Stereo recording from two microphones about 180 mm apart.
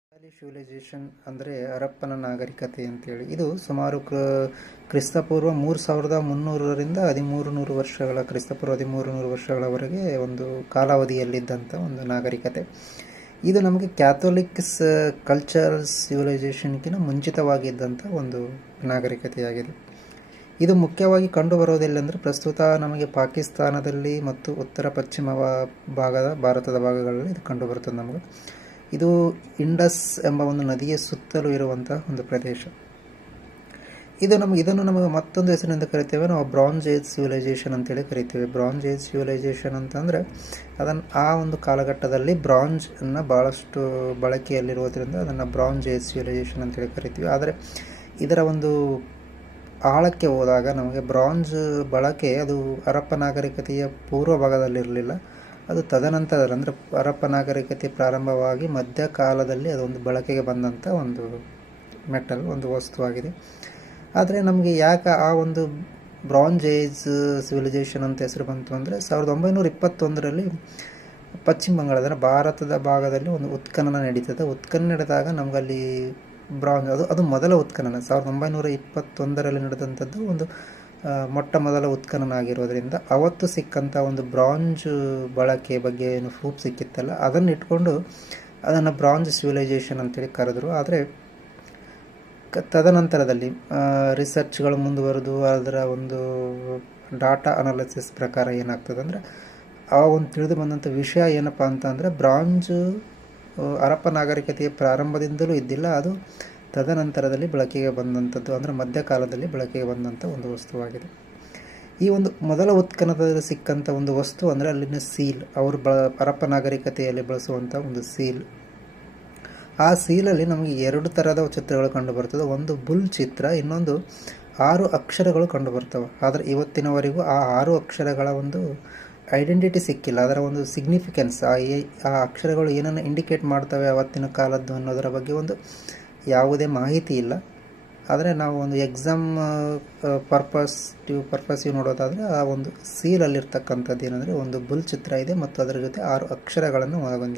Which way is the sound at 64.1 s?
15° left (ahead or behind).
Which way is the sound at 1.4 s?
15° left (ahead or behind).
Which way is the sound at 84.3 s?
20° left (ahead or behind).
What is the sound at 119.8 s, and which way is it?
Speech, 15° left (ahead or behind).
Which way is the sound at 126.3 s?
15° left (ahead or behind).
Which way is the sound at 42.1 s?
15° left (ahead or behind).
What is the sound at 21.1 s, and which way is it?
Speech, 15° left (ahead or behind).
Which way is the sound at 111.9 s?
15° left (ahead or behind).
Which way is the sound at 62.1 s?
15° left (ahead or behind).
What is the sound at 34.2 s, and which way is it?
Speech, 15° left (ahead or behind).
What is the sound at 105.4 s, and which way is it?
Speech, 15° left (ahead or behind).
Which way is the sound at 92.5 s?
15° left (ahead or behind).